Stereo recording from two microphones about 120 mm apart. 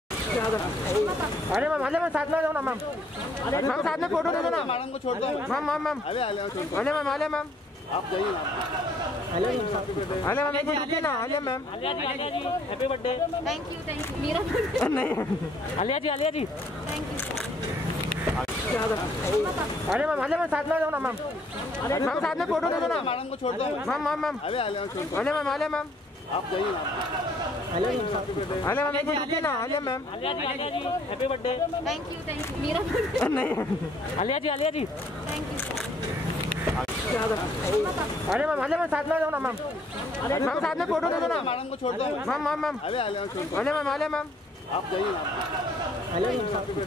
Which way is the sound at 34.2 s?
55° left (ahead or behind).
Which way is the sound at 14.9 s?
20° left (ahead or behind).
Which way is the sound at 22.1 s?
Centre (ahead or behind).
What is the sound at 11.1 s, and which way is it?
A woman's voice, 25° left (ahead or behind).